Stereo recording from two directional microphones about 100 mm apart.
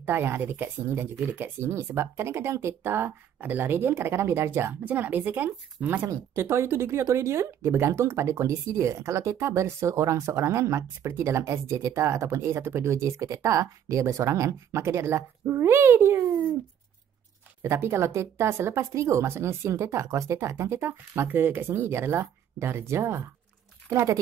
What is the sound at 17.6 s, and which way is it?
Speech, 25° right (ahead or behind).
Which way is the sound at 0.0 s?
20° right (ahead or behind).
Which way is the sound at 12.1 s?
30° right (ahead or behind).